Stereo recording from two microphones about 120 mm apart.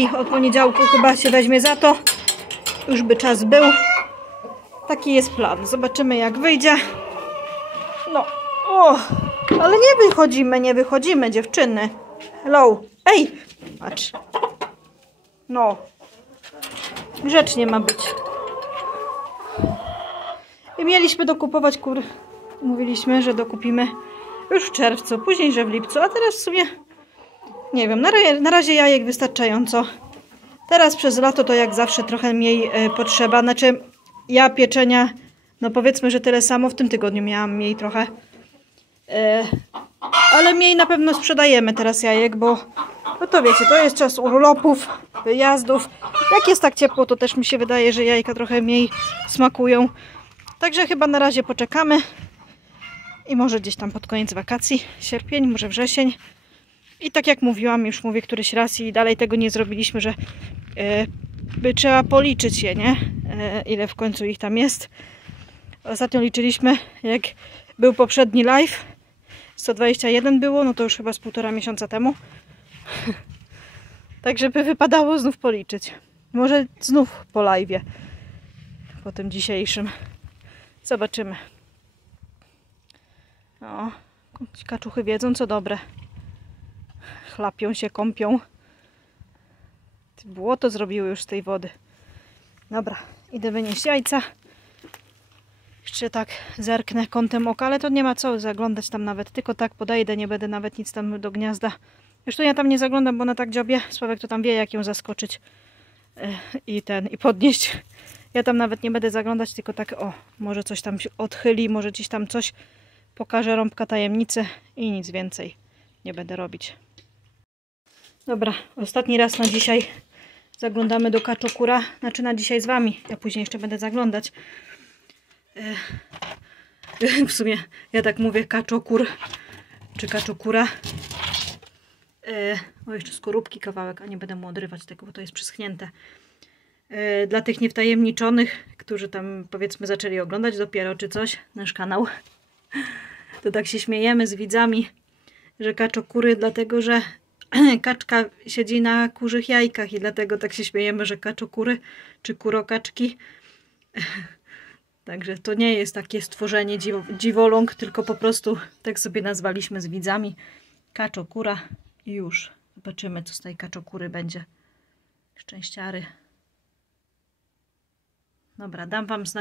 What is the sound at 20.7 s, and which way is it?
Speech, 20° left (ahead or behind).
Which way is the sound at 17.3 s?
10° left (ahead or behind).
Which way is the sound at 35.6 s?
15° left (ahead or behind).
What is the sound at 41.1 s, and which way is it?
Speech, 20° left (ahead or behind).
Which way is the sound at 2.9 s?
Centre (ahead or behind).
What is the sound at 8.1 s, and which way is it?
Whimper, centre (ahead or behind).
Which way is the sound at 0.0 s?
10° left (ahead or behind).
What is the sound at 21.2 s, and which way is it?
Speech, 45° left (ahead or behind).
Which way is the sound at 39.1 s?
40° left (ahead or behind).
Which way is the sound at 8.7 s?
15° left (ahead or behind).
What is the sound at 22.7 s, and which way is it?
A woman's voice, 30° left (ahead or behind).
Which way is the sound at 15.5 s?
5° left (ahead or behind).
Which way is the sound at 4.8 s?
10° left (ahead or behind).